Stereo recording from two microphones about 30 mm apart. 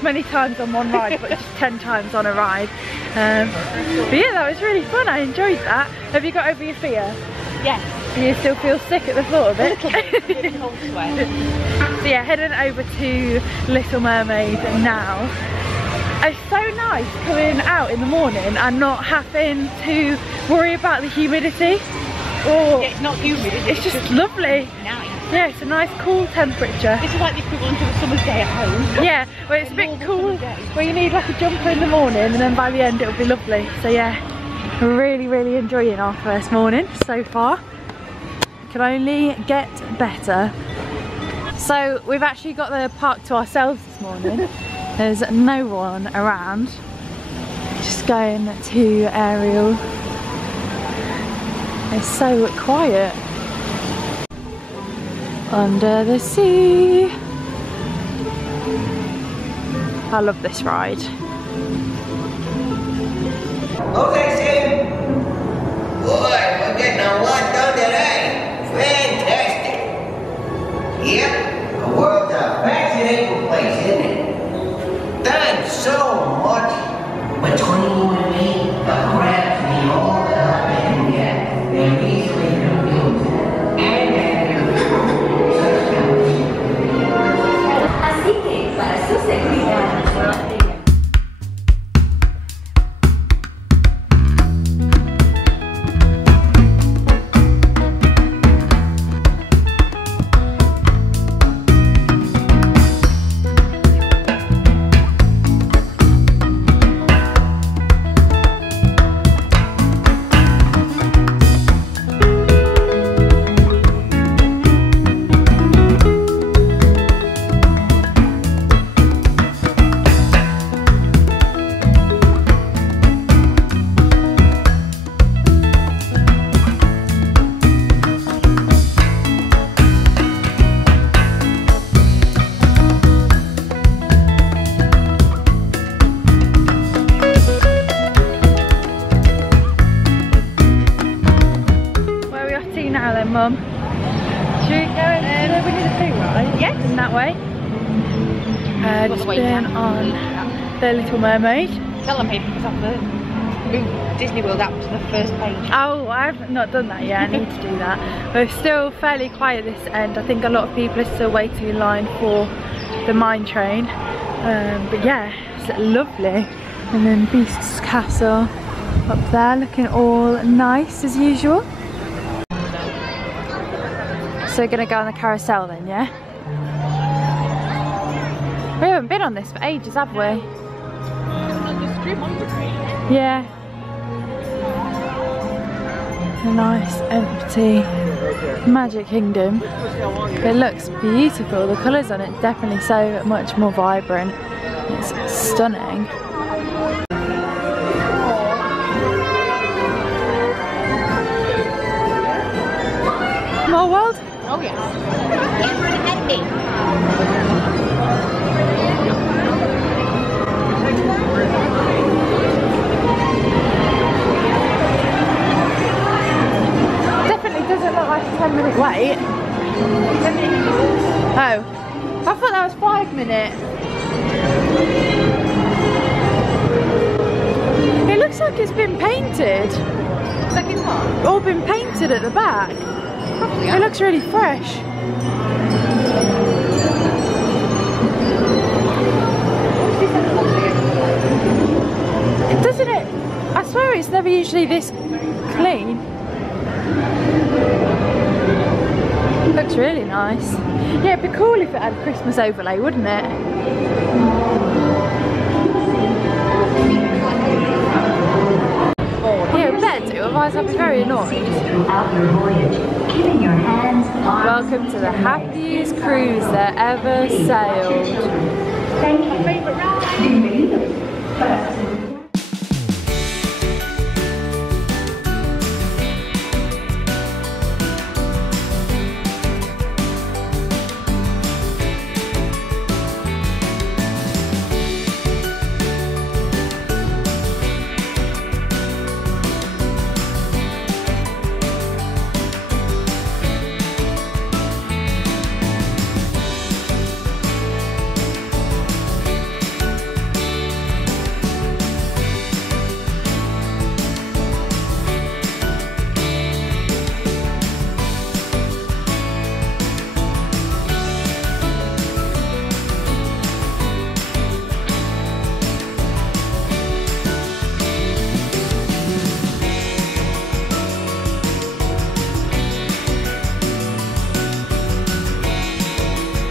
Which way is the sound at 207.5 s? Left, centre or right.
Centre.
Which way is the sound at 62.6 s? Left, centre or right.
Left.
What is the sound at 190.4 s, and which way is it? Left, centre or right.
Speech, centre.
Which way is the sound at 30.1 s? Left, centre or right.
Left.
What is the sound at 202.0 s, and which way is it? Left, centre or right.
Music, centre.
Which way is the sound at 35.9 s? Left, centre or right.
Centre.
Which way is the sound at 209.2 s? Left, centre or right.
Centre.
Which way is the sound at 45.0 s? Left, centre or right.
Left.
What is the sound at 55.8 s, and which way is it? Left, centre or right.
A woman's voice, centre.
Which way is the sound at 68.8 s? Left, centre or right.
Centre.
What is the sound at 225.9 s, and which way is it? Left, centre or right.
Music, centre.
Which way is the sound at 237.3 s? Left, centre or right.
Centre.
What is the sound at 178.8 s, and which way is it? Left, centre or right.
Speech, right.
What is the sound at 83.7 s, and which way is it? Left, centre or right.
Music, right.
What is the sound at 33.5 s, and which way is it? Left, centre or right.
Speech, right.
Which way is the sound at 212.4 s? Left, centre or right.
Centre.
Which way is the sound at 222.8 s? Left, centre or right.
Centre.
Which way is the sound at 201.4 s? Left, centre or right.
Centre.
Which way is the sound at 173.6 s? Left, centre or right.
Centre.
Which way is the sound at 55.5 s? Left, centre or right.
Left.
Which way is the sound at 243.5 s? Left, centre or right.
Right.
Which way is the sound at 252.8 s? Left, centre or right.
Centre.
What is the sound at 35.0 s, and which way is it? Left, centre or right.
A woman's voice, right.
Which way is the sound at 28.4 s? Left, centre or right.
Right.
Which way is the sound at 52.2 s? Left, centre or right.
Left.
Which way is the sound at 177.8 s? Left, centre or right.
Centre.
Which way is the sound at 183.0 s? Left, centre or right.
Right.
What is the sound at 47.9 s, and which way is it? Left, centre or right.
A woman's voice, left.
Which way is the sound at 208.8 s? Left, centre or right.
Left.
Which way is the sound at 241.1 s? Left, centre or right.
Left.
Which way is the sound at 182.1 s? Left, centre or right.
Right.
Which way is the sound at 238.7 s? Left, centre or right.
Centre.